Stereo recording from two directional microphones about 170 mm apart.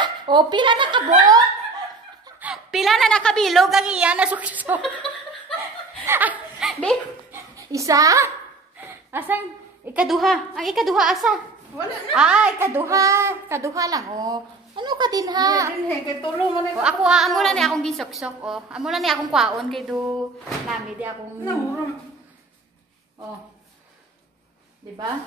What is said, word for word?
O, pila na kabuok. Pila na nakabilog ang iya na sukso. Babe, isa? Asang? Ikaduha. Ang ikaduha asa? Wala na. Ah, ikaduha. Ikaduha lang, o. Ano ka din ha? O, ako ha, amo lang ni akong gisok-sok, o. Amo lang ni akong kwaon, kay do nami, di akong... O. Diba?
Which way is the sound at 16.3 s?
10° right (ahead or behind).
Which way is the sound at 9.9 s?
Centre (ahead or behind).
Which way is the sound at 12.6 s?
15° right (ahead or behind).